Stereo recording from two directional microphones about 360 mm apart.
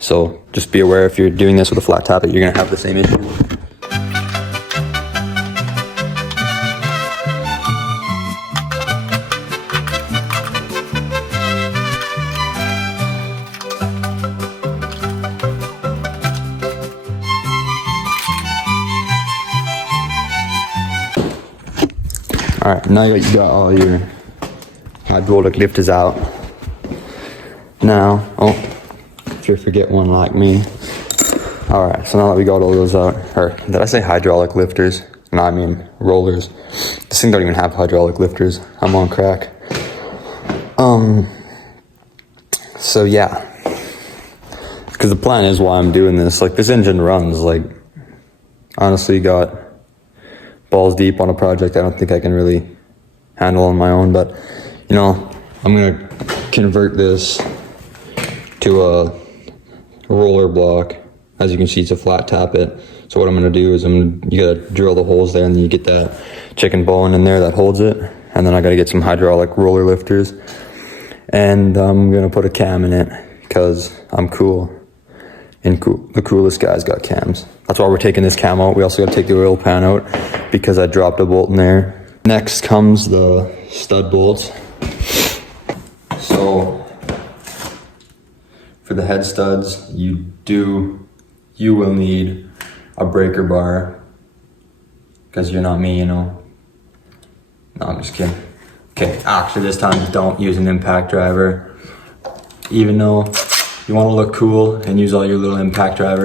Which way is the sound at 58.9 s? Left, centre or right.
Centre.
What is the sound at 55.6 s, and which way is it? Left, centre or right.
Speech, centre.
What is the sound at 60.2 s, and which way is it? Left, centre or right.
Speech, centre.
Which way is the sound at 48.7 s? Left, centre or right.
Centre.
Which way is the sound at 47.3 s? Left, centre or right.
Centre.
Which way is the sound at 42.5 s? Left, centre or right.
Centre.